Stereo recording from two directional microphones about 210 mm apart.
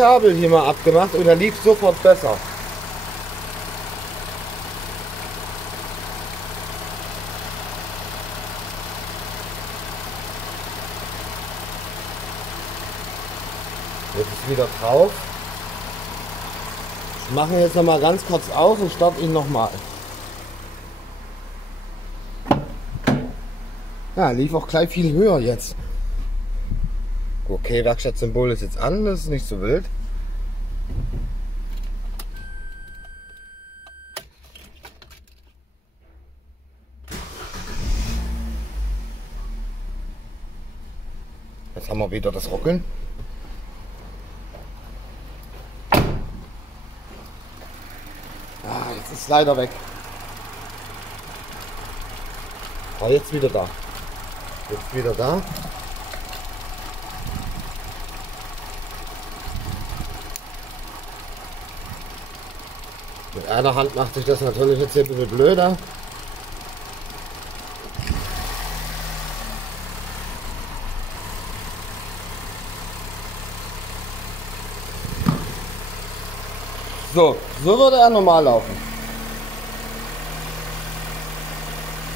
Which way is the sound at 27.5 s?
20° left (ahead or behind).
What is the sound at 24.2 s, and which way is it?
Speech, 15° left (ahead or behind).